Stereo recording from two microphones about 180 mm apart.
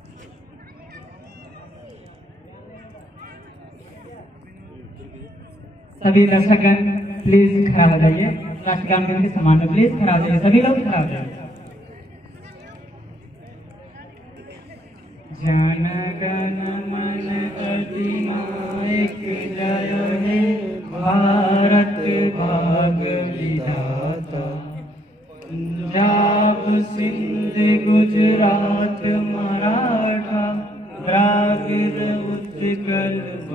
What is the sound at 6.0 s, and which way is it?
A man's voice, 45° left (ahead or behind).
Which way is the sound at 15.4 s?
45° left (ahead or behind).